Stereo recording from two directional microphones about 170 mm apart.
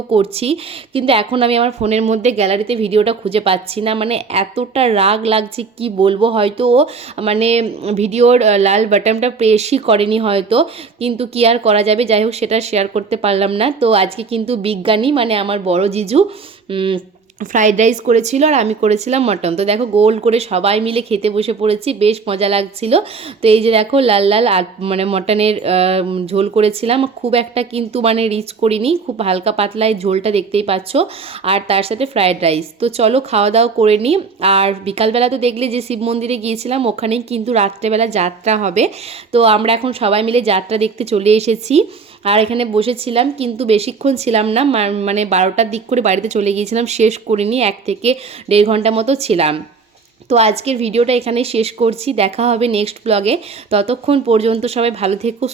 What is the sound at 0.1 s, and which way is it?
A woman's voice, 35° right (ahead or behind).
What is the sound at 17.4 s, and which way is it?
A woman's voice, 45° right (ahead or behind).